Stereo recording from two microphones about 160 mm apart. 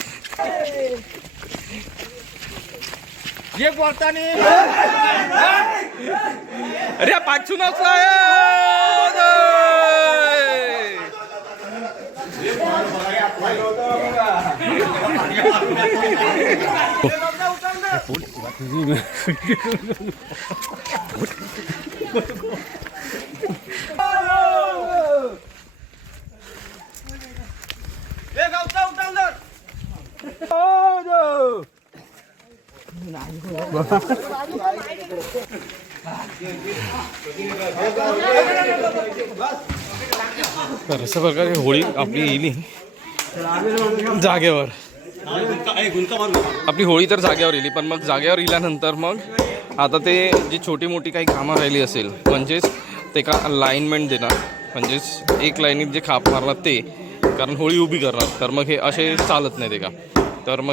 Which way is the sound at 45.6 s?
45° left (ahead or behind).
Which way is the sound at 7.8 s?
Centre (ahead or behind).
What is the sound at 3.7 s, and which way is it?
Speech, 90° left.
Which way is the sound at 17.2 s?
Centre (ahead or behind).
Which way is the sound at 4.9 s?
20° left (ahead or behind).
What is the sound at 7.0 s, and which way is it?
A man's voice, 5° left (ahead or behind).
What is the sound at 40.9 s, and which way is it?
Speech, centre (ahead or behind).